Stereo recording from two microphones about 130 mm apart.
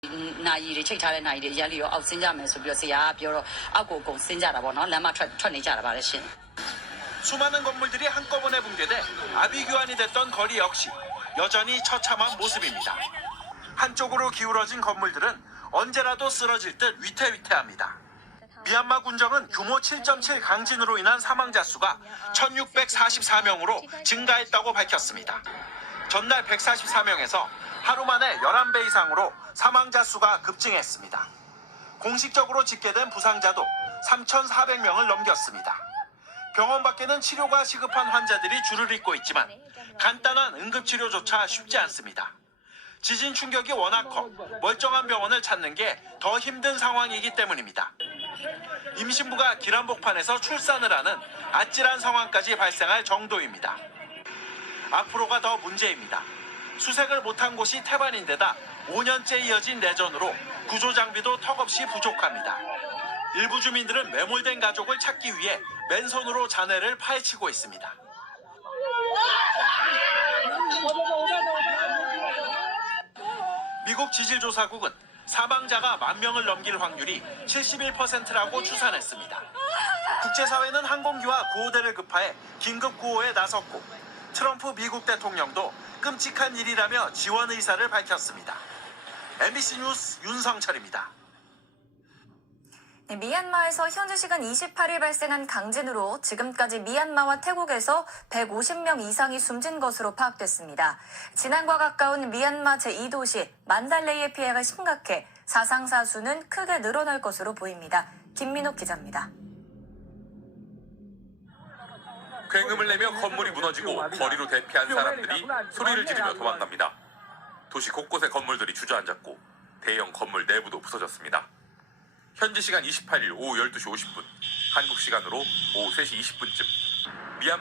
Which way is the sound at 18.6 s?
30° right (ahead or behind).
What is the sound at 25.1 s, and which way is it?
Speech, 75° left (ahead or behind).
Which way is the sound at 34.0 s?
70° right (ahead or behind).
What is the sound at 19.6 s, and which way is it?
Speech, 10° right (ahead or behind).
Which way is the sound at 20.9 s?
40° right (ahead or behind).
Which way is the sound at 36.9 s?
70° right (ahead or behind).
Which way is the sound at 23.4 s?
Centre (ahead or behind).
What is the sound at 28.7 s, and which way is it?
Speech, 45° right (ahead or behind).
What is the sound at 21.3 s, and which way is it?
A man's voice, 20° right (ahead or behind).